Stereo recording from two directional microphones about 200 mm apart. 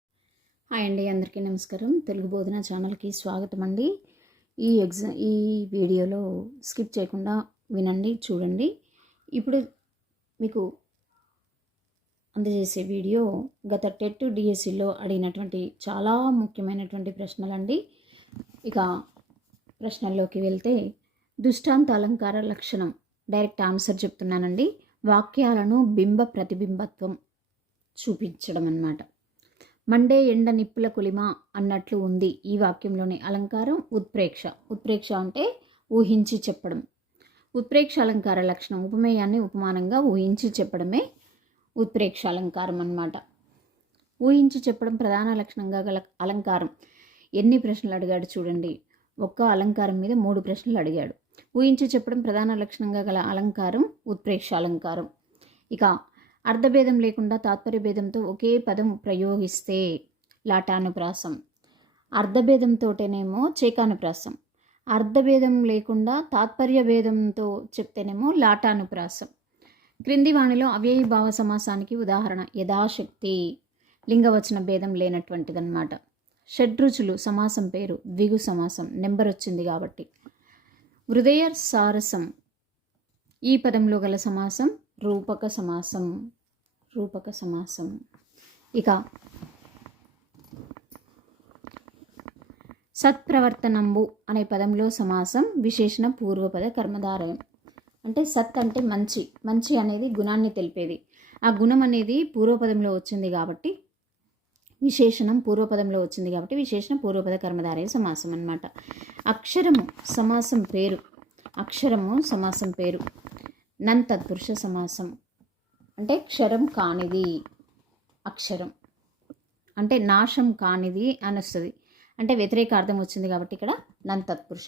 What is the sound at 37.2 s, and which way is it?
Speech, 55° right (ahead or behind).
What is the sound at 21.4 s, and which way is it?
Speech, 55° right (ahead or behind).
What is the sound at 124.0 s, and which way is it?
Speech, 15° right (ahead or behind).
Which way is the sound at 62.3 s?
30° right (ahead or behind).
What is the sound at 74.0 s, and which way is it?
A woman's voice, 45° right (ahead or behind).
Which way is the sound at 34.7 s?
25° right (ahead or behind).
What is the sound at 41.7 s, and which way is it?
A woman's voice, 40° right (ahead or behind).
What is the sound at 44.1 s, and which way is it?
Speech, 55° right (ahead or behind).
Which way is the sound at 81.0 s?
45° right (ahead or behind).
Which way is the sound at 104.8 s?
40° right (ahead or behind).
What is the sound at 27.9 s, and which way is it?
Speech, 30° right (ahead or behind).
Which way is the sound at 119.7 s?
50° right (ahead or behind).